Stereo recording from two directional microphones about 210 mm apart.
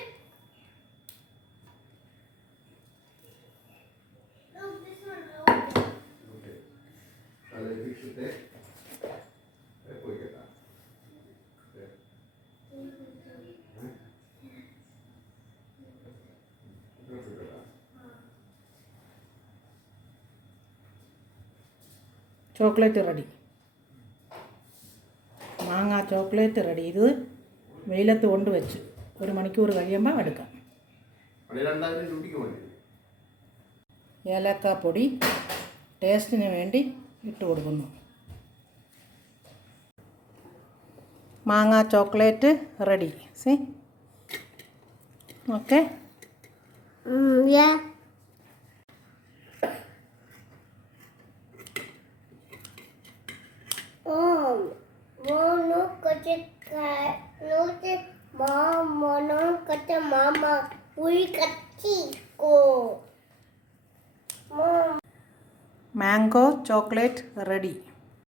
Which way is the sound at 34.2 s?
35° right (ahead or behind).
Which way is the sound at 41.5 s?
Centre (ahead or behind).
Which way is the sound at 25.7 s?
35° right (ahead or behind).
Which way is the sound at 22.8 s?
35° right (ahead or behind).